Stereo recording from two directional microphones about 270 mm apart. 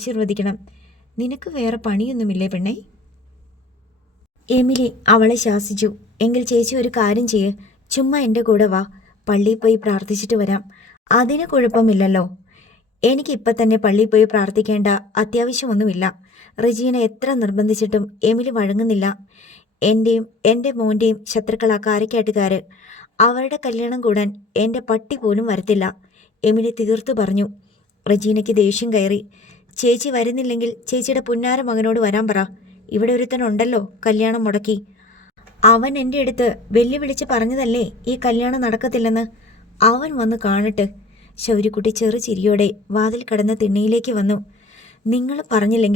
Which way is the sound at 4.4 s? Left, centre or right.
Left.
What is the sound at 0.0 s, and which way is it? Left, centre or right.
A woman's voice, left.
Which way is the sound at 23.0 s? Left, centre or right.
Left.